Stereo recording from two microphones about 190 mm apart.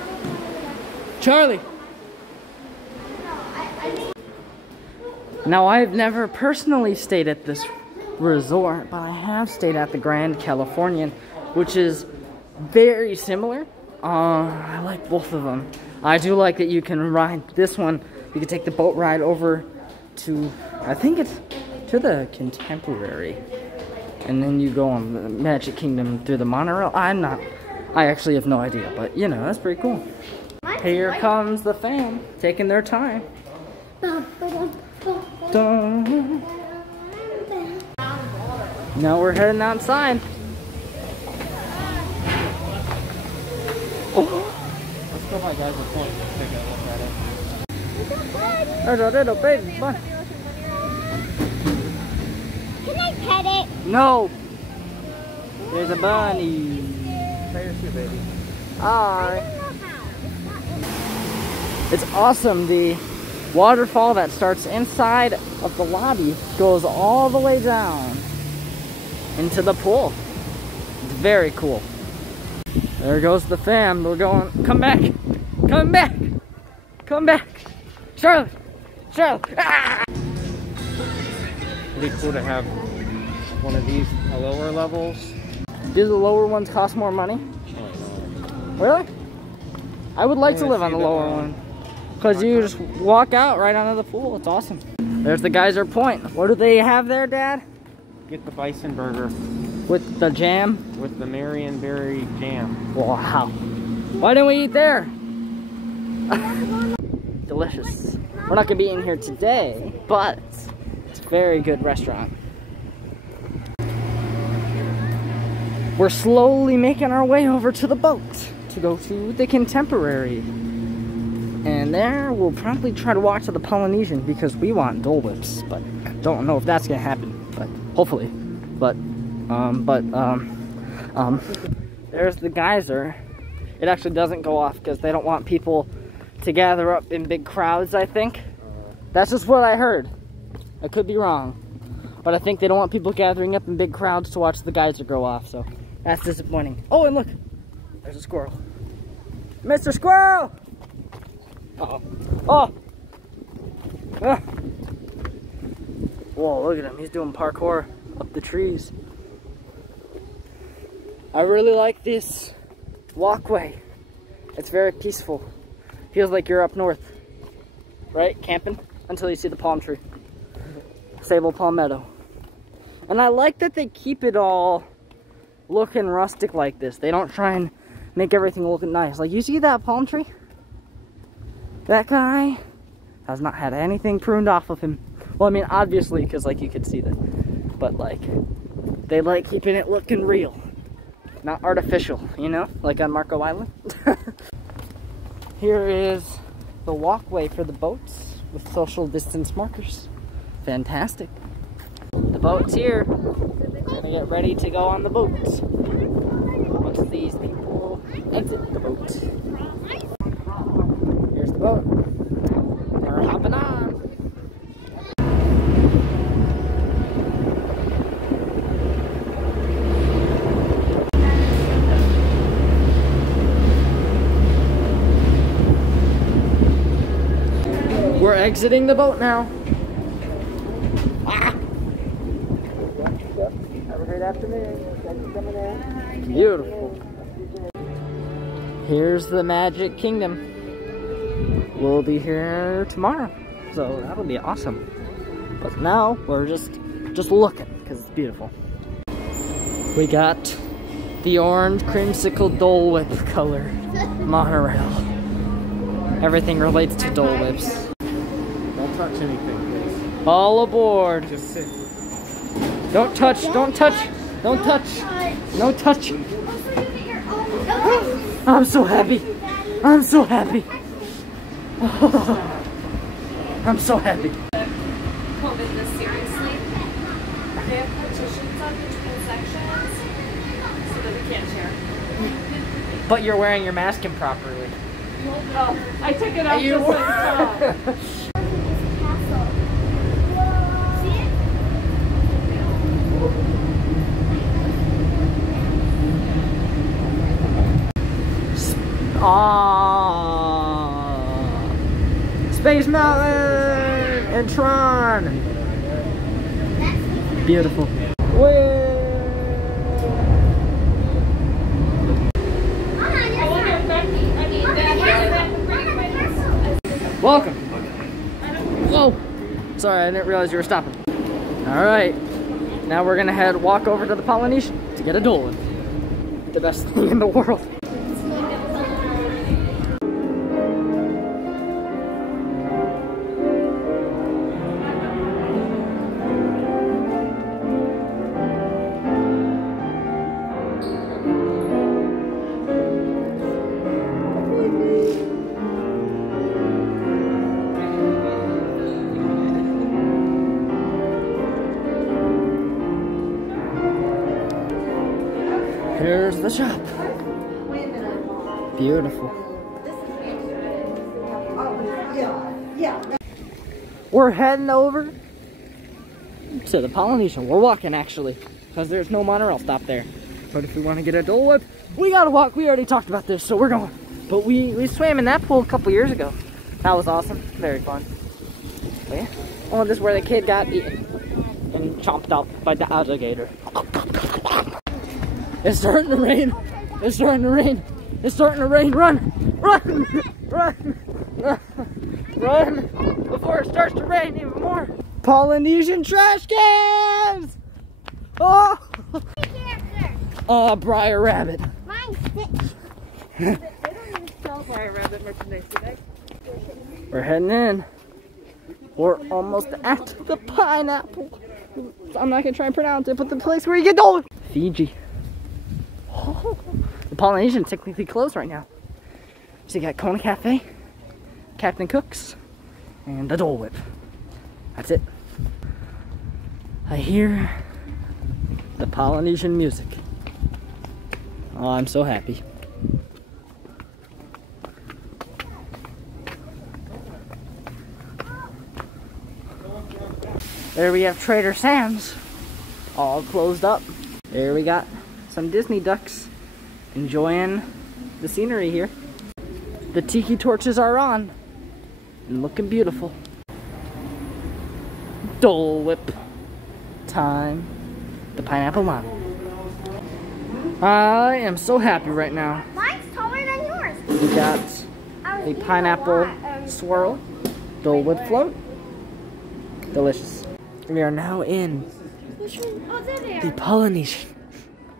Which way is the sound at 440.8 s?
10° left (ahead or behind).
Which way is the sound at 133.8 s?
Centre (ahead or behind).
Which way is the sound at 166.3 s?
10° right (ahead or behind).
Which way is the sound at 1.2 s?
40° right (ahead or behind).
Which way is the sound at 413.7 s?
5° right (ahead or behind).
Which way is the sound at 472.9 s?
40° right (ahead or behind).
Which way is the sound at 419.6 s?
Centre (ahead or behind).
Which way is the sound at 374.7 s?
5° right (ahead or behind).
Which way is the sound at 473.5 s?
20° right (ahead or behind).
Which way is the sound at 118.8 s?
5° left (ahead or behind).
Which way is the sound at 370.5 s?
65° right (ahead or behind).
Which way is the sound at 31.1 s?
5° left (ahead or behind).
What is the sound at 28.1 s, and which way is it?
Speech, 25° right (ahead or behind).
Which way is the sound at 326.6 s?
30° left (ahead or behind).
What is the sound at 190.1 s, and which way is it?
Speech, 45° right (ahead or behind).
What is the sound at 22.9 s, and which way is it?
A man's voice, 35° right (ahead or behind).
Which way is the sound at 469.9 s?
10° right (ahead or behind).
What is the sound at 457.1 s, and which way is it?
Speech, 20° right (ahead or behind).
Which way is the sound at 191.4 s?
10° left (ahead or behind).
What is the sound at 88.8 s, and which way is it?
Speech, 20° left (ahead or behind).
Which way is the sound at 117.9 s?
20° left (ahead or behind).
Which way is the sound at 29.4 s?
15° right (ahead or behind).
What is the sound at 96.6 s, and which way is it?
Speech, 40° left (ahead or behind).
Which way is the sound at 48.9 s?
15° right (ahead or behind).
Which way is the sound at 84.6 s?
5° left (ahead or behind).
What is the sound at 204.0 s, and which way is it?
Speech, 30° left (ahead or behind).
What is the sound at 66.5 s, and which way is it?
Speech, 15° right (ahead or behind).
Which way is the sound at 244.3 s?
Centre (ahead or behind).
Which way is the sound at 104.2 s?
35° left (ahead or behind).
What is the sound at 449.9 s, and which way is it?
Speech, 5° right (ahead or behind).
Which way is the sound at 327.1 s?
15° left (ahead or behind).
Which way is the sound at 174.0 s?
25° right (ahead or behind).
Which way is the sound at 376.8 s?
10° right (ahead or behind).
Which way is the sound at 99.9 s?
25° left (ahead or behind).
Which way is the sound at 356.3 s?
20° right (ahead or behind).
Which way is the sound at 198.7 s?
25° right (ahead or behind).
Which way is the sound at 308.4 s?
25° right (ahead or behind).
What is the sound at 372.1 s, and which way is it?
Speech, 20° right (ahead or behind).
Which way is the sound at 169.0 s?
15° left (ahead or behind).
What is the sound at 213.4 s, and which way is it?
Boat, 25° right (ahead or behind).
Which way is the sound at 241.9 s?
15° left (ahead or behind).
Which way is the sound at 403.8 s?
Centre (ahead or behind).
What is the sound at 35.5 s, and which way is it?
Music, 50° left (ahead or behind).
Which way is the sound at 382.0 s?
30° right (ahead or behind).